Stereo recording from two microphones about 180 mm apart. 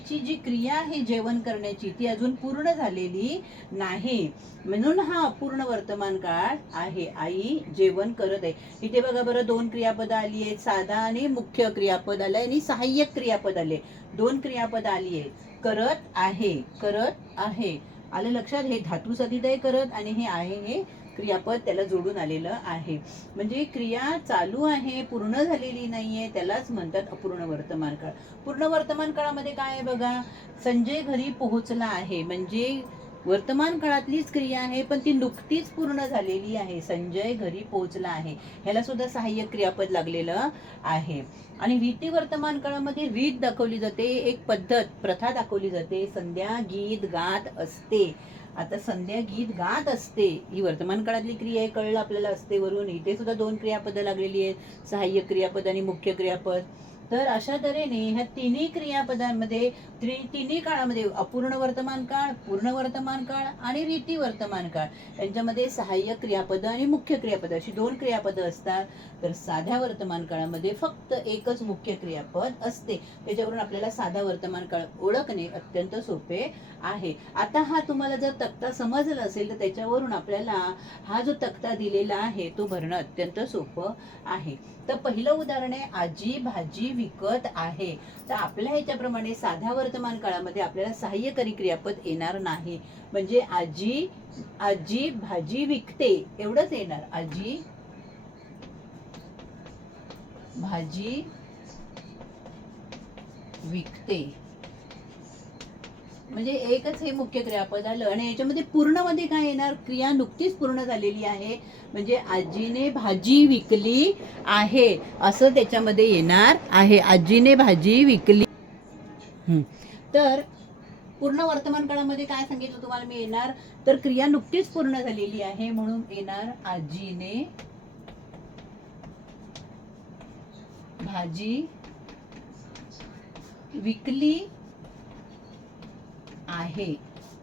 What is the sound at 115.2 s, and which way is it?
A woman's voice, 20° right (ahead or behind).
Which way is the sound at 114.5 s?
5° right (ahead or behind).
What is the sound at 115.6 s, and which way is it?
A woman's voice, 45° right (ahead or behind).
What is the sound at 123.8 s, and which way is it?
Speech, 20° right (ahead or behind).